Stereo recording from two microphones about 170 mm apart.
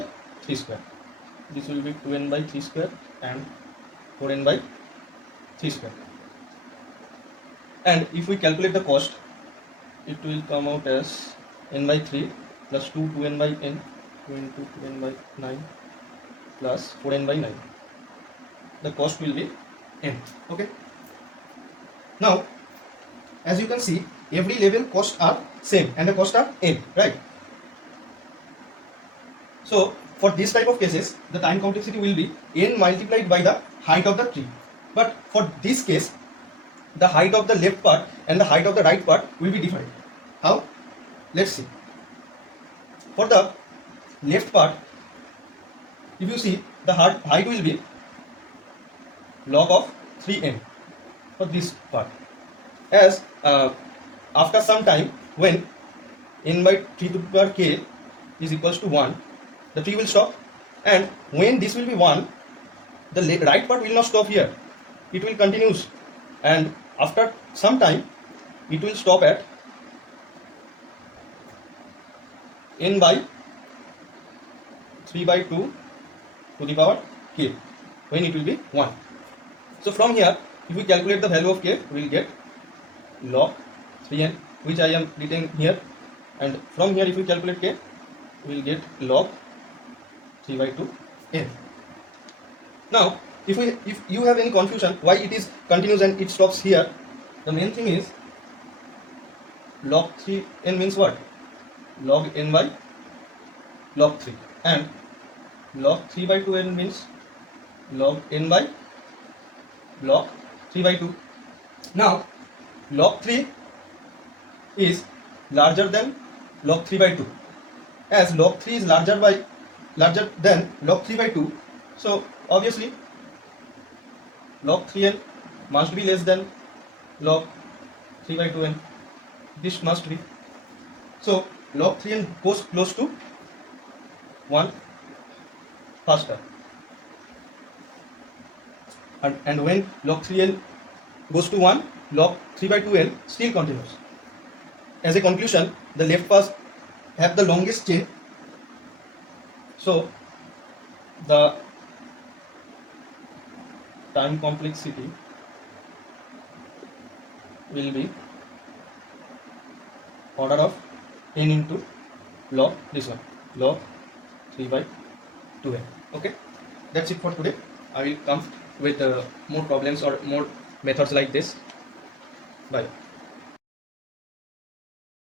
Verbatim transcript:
three square. This will be two n by three square and four n by three square. And if we calculate the cost, it will come out as n by three plus two, two n by n, two into two n by nine plus four n by nine. The cost will be n. Okay. Now, as you can see, every level costs are same and the cost are n, right? So for this type of cases, the time complexity will be n multiplied by the height of the tree. But for this case, the height of the left part and the height of the right part will be different. How? Let's see. For the left part, if you see, the height will be log of three n for this part. As uh, after some time, when n by three to the power k is equals to one, the tree will stop, and when this will be one, the right part will not stop here, it will continues, and after some time it will stop at n by three by two to the power k, when it will be one. So from here, if we calculate the value of k, we will get log three n, which I am writing here, and from here if we calculate k, we will get log three by two n. Now if we if you have any confusion why it is continuous and it stops here, the main thing is log three n means what? Log n by log three, and log three by two n means log n by log three by two. Now log three is larger than log three by two. As log three is larger by larger than log three by two, so obviously log three n must be less than log three by two n. This must be. So log three n goes close to one faster, and, and when log three n goes to one, log three by two n still continues. As a conclusion, the left pass have the longest chain, so the time complexity will be order of n into log this one, log three by two n. Okay, that's it for today. I will come with uh, more problems or more methods like this. Bye.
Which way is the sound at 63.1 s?
50° left (ahead or behind).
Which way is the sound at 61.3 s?
50° left (ahead or behind).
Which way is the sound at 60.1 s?
60° left (ahead or behind).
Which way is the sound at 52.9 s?
65° left (ahead or behind).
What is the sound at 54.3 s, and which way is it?
A man's voice, 55° left (ahead or behind).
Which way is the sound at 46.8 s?
60° left (ahead or behind).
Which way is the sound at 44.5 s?
60° left (ahead or behind).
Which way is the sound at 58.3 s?
55° left (ahead or behind).